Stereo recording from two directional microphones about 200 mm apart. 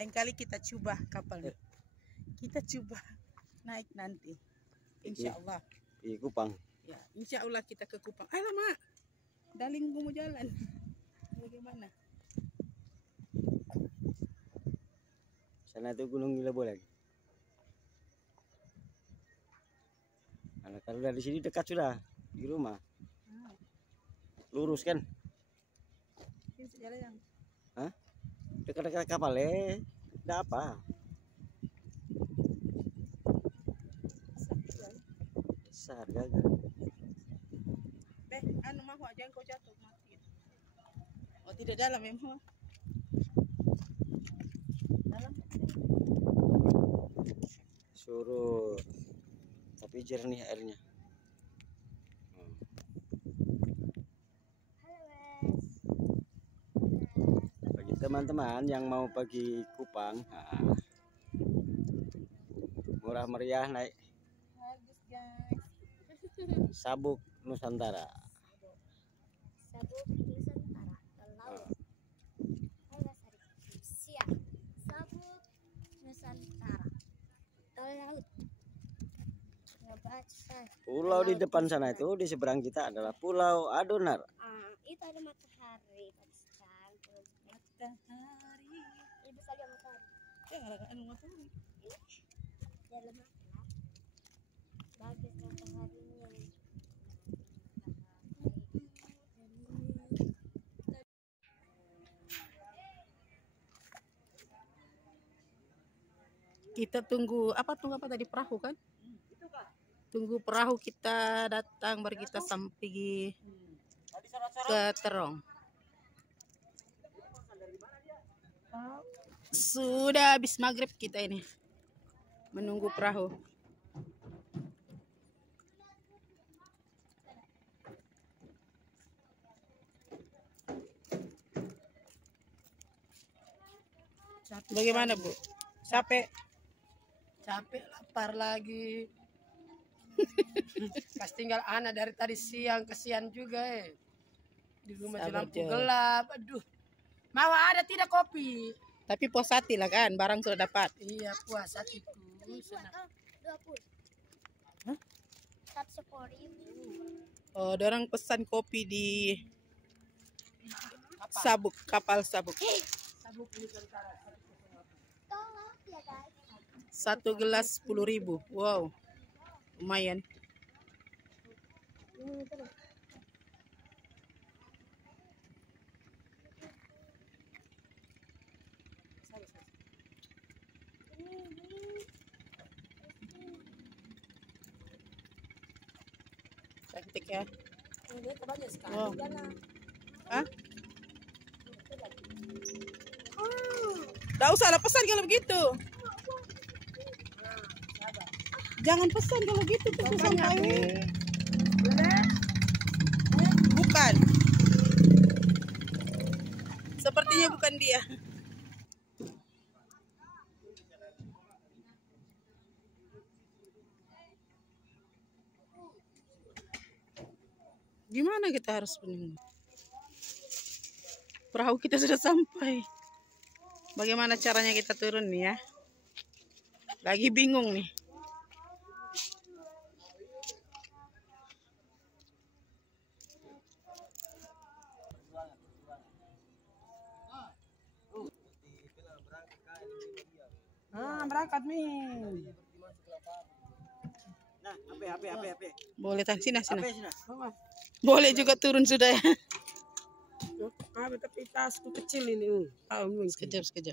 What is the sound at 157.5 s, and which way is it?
Speech, centre (ahead or behind).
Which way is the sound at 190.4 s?
5° right (ahead or behind).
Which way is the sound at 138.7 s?
10° left (ahead or behind).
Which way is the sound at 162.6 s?
35° right (ahead or behind).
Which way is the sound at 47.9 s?
5° right (ahead or behind).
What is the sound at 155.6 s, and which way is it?
Speech, 5° left (ahead or behind).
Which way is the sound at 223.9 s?
5° right (ahead or behind).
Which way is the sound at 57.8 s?
Centre (ahead or behind).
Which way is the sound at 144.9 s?
5° left (ahead or behind).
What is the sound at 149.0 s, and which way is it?
Speech, 5° left (ahead or behind).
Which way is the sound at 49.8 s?
5° left (ahead or behind).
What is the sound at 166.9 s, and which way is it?
Speech, centre (ahead or behind).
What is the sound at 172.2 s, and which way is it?
Speech, 55° left (ahead or behind).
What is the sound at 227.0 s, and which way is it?
Speech, 10° right (ahead or behind).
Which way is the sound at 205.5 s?
10° left (ahead or behind).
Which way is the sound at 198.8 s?
15° right (ahead or behind).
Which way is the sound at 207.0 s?
5° right (ahead or behind).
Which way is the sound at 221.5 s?
5° right (ahead or behind).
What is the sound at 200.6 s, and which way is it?
Music, 5° right (ahead or behind).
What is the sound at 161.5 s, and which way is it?
Speech, centre (ahead or behind).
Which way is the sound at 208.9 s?
45° right (ahead or behind).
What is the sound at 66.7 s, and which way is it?
Speech, 5° right (ahead or behind).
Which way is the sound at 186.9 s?
5° right (ahead or behind).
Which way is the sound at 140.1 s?
5° left (ahead or behind).